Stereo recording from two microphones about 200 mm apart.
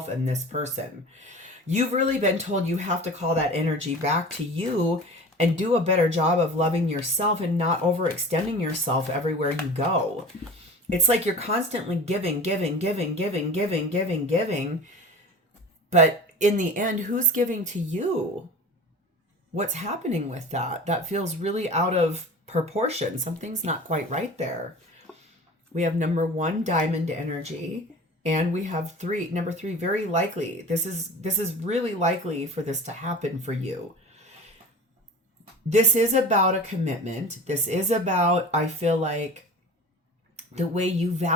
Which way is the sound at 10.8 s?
30° right (ahead or behind).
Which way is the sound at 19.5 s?
35° right (ahead or behind).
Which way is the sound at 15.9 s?
35° right (ahead or behind).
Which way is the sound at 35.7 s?
35° right (ahead or behind).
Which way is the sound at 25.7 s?
40° right (ahead or behind).